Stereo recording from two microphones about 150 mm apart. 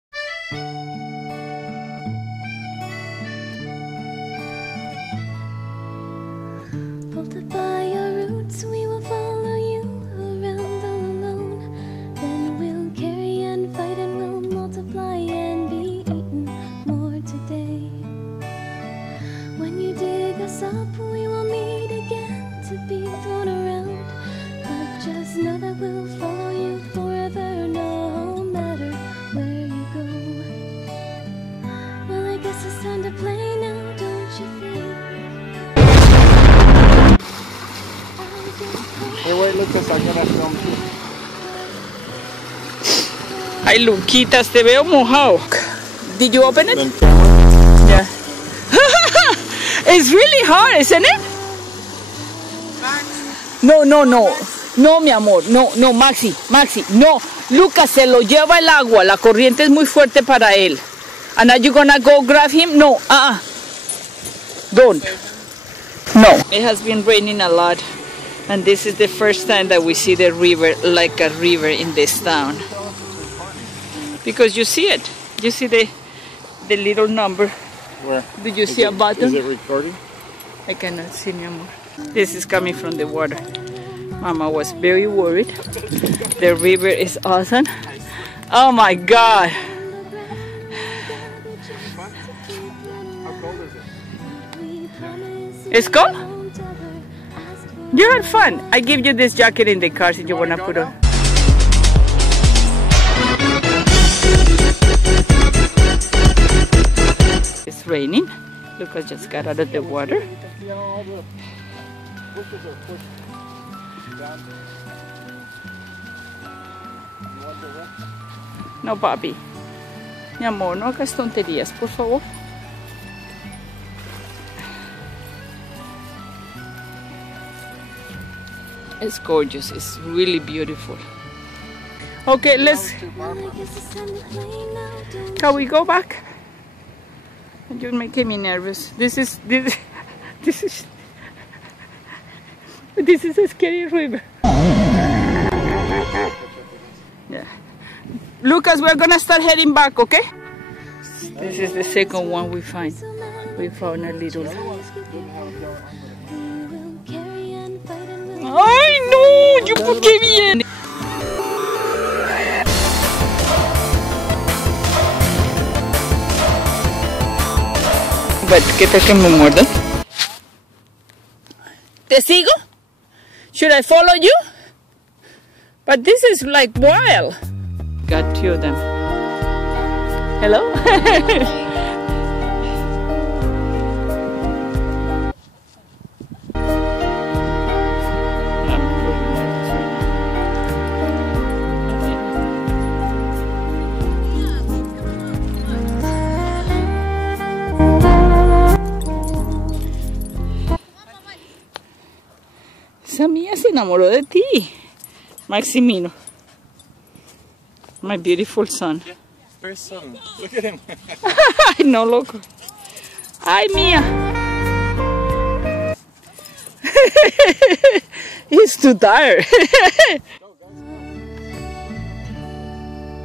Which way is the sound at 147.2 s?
20° left (ahead or behind).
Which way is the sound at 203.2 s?
25° right (ahead or behind).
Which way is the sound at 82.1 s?
5° right (ahead or behind).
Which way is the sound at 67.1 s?
10° left (ahead or behind).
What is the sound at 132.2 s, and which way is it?
Speech, 30° left (ahead or behind).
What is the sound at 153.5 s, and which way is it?
Music, 20° right (ahead or behind).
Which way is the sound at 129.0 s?
10° left (ahead or behind).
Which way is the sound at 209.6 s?
15° left (ahead or behind).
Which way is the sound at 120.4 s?
5° left (ahead or behind).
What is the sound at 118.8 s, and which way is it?
Speech, 5° left (ahead or behind).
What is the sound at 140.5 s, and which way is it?
A woman's voice, 5° left (ahead or behind).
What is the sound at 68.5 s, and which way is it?
Speech, 5° left (ahead or behind).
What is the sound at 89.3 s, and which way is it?
Music, 5° left (ahead or behind).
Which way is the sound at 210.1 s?
50° right (ahead or behind).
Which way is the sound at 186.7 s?
Centre (ahead or behind).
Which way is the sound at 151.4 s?
10° left (ahead or behind).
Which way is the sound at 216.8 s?
15° right (ahead or behind).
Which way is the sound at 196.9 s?
Centre (ahead or behind).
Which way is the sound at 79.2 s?
45° left (ahead or behind).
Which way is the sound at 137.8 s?
15° left (ahead or behind).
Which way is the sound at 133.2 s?
Centre (ahead or behind).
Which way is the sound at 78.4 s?
25° left (ahead or behind).